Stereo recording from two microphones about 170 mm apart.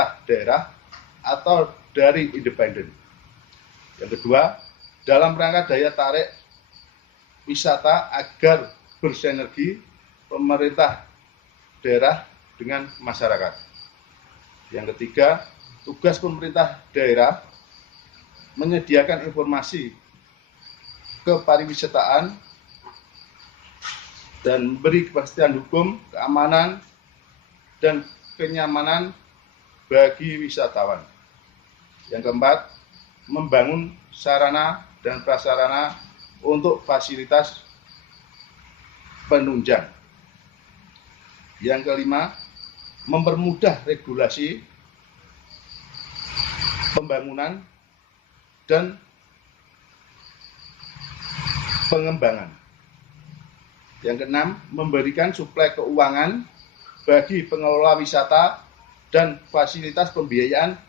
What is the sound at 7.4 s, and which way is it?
A man's voice, 60° left (ahead or behind).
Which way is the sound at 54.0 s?
60° left (ahead or behind).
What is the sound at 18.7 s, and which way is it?
A man's voice, 60° left (ahead or behind).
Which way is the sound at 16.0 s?
60° left (ahead or behind).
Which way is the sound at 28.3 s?
60° left (ahead or behind).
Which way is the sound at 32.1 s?
60° left (ahead or behind).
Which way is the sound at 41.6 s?
60° left (ahead or behind).